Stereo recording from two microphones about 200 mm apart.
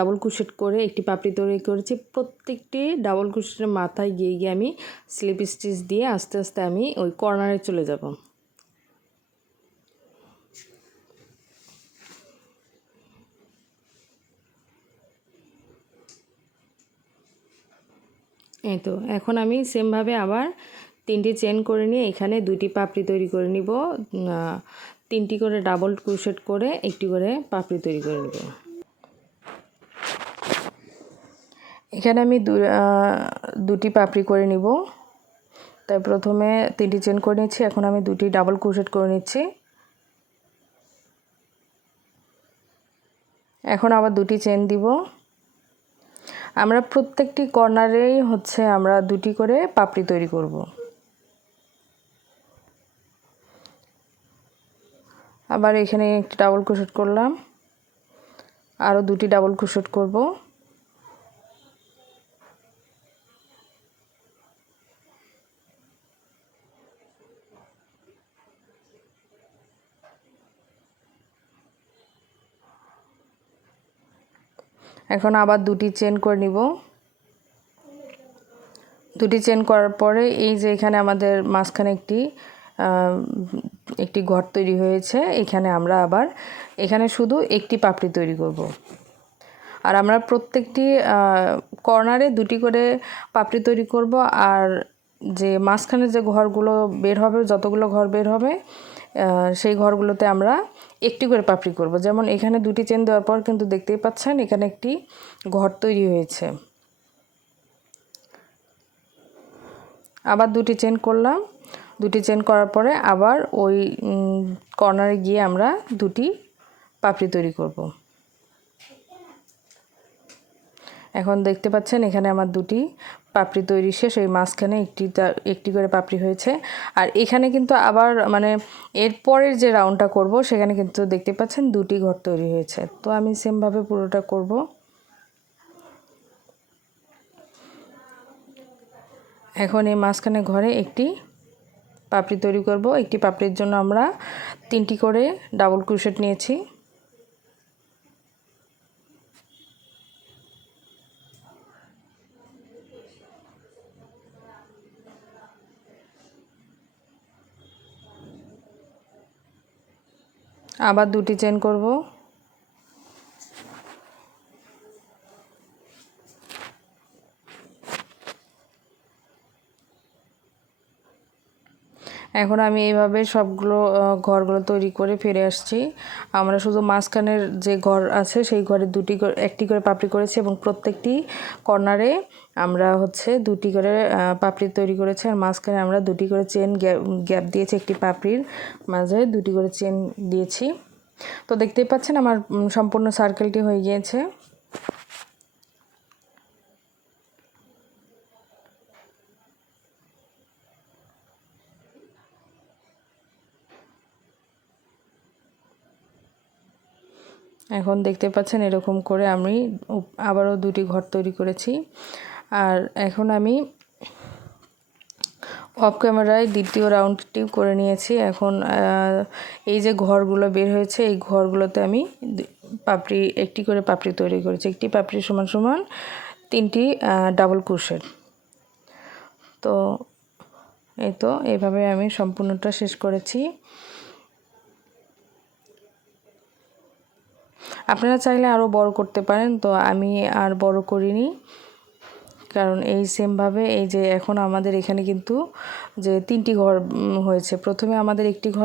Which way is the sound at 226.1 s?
10° right (ahead or behind).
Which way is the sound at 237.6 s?
15° right (ahead or behind).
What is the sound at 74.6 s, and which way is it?
A woman's voice, 10° right (ahead or behind).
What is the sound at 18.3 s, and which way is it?
Speech, 10° right (ahead or behind).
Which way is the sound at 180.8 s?
10° right (ahead or behind).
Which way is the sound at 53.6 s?
15° right (ahead or behind).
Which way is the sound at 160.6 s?
20° right (ahead or behind).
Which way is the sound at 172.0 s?
15° right (ahead or behind).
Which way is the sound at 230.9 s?
10° right (ahead or behind).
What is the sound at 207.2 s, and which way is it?
Speech, 20° right (ahead or behind).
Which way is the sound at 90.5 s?
15° right (ahead or behind).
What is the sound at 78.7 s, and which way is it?
A woman's voice, 15° right (ahead or behind).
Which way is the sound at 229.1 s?
10° right (ahead or behind).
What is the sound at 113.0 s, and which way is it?
A woman's voice, 15° right (ahead or behind).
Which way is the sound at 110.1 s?
15° right (ahead or behind).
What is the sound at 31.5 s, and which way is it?
Speech, 20° right (ahead or behind).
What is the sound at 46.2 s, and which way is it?
A woman's voice, 15° right (ahead or behind).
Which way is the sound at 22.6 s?
10° right (ahead or behind).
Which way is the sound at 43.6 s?
15° right (ahead or behind).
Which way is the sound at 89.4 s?
15° right (ahead or behind).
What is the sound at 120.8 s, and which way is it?
A woman's voice, 15° right (ahead or behind).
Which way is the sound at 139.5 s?
20° right (ahead or behind).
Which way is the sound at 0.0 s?
10° right (ahead or behind).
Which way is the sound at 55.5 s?
15° right (ahead or behind).